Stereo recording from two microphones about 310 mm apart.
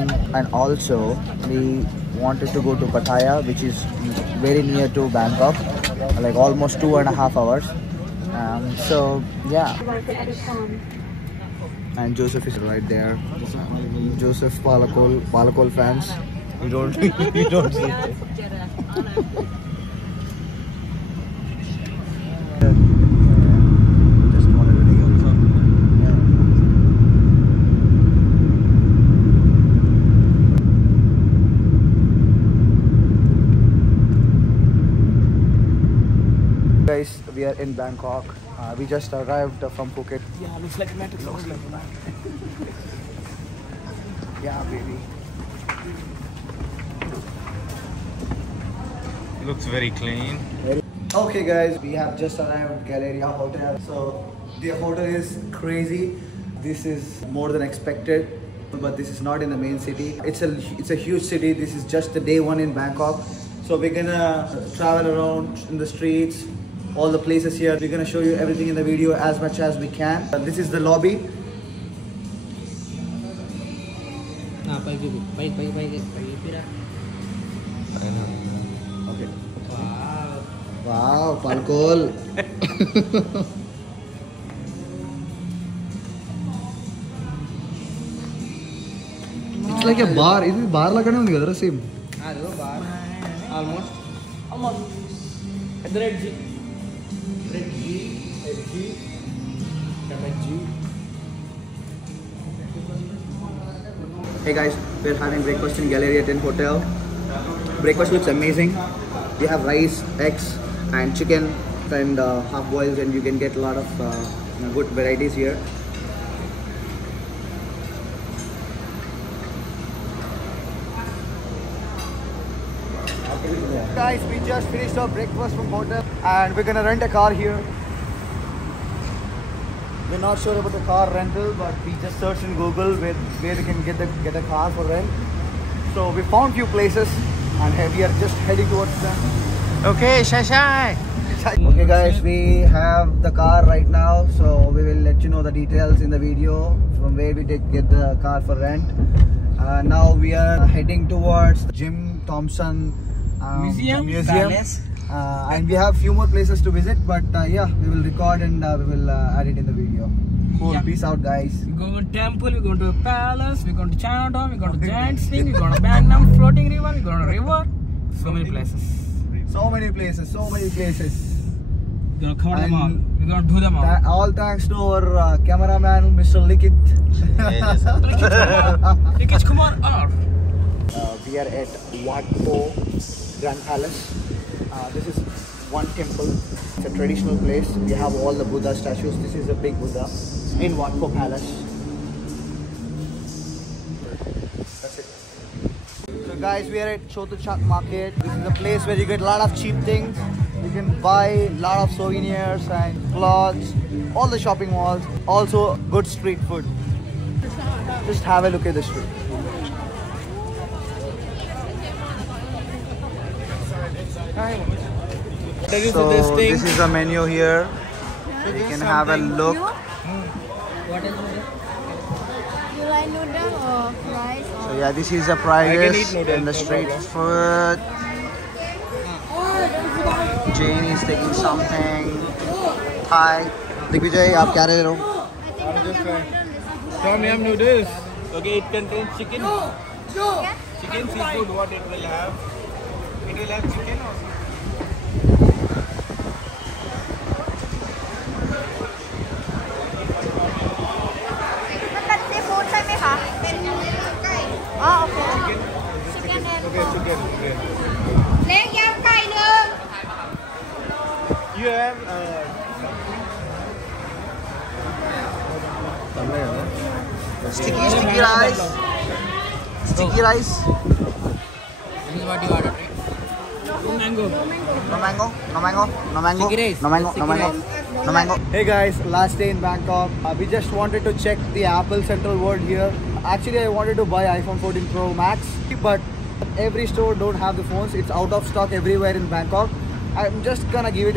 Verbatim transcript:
And also we wanted to go to Pattaya, which is very near to Bangkok, like almost two and a half hours. Um, so yeah. And Joseph is right there. Joseph Palakol, Palakol fans. We don't, we don't see it. Guys, we are in Bangkok. Uh, we just arrived from Phuket. Yeah, looks like Matic. Looks like Matic. Yeah, baby. Looks very clean. Okay, guys, we have just arrived at Galleria Hotel. So the hotel is crazy. This is more than expected, but this is not in the main city. It's a it's a huge city. This is just the day one in Bangkok. So we're gonna travel around in the streets, all the places here. We're gonna show you everything in the video as much as we can. Uh, this is the lobby. Okay. Wow. Wow, Palkol. It's like a bar. Is it bar lagane undi kadra same? Ah, no bar. Almost. Almost. At the red G. Red G. Red G. Red G. Hey guys, we're having breakfast in Galleria ten Hotel. Breakfast looks amazing. We have rice, eggs, and chicken, and uh, half boiled, and you can get a lot of uh, good varieties here. Guys, we just finished our breakfast from hotel, and we're gonna rent a car here. We're not sure about the car rental, but we just searched in Google where, where we can get the get a car for rent. So we found few places, and we are just heading towards them. Okay, shy shy. Okay guys, we have the car right now, so we will let you know the details in the video from where we take, get the car for rent. Uh, now we are heading towards Jim Thompson um, Museum, museum. Uh, and we have few more places to visit, but uh, yeah, we will record and uh, we will uh, add it in the video. Cool. Yeah. Peace out, guys. We're going to temple, we're going to a palace, we're going to Chinatown, we're going to Giant Swing, we're going to Bangnam Floating River, we're going to river. So many places. So many places, so many places. We're going to cover them all. We're going to do them all. Th all thanks to our uh, cameraman, Mister Likit. Yes, Likit Kumar R. Uh, we are at Wat Po Grand Palace. Uh, this is one temple. It's a traditional place. We have all the Buddha statues. This is a big Buddha in Wat Po Palace. That's it. So guys, we are at Chotuchak Market. This is a place where you get a lot of cheap things. You can buy a lot of souvenirs and clothes, all the shopping malls. Also good street food. Just have a look at the street. So this is a menu here. You can have a look. What is it? You like noodle or fries? Or so yeah, this is a price in the street food. Jane is taking something. Hi. Digvijay, aap kya rahe ho? I'm just trying. Tom yum noodles. Okay, it contains chicken. Chicken seafood. What it will have? It will have chicken or? Oh, okay. Chicken and okay, chicken. Okay. You have uh sticky sticky rice. Sticky rice. This is what you ordered, right? No mango. No mango. No mango. No mango. No mango. No mango. No mango. Hey guys, last day in Bangkok. Uh, we just wanted to check the Apple Central World here. Actually, I wanted to buy iPhone fourteen Pro Max, but every store don't have the phones. It's out of stock everywhere in Bangkok. I'm just gonna give it a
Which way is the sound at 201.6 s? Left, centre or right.
Centre.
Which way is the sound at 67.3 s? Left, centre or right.
Centre.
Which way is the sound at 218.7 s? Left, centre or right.
Centre.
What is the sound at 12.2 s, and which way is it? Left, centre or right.
Speech, left.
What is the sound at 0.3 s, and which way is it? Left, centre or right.
Speech, centre.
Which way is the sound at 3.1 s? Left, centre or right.
Centre.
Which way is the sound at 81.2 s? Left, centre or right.
Centre.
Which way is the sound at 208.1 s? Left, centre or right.
Centre.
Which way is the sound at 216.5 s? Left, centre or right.
Centre.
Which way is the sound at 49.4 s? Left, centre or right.
Centre.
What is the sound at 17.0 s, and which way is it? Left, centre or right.
Speech, centre.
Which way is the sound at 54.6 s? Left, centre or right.
Centre.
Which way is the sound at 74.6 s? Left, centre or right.
Centre.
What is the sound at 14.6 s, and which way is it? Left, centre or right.
Speech, left.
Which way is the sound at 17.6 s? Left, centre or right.
Centre.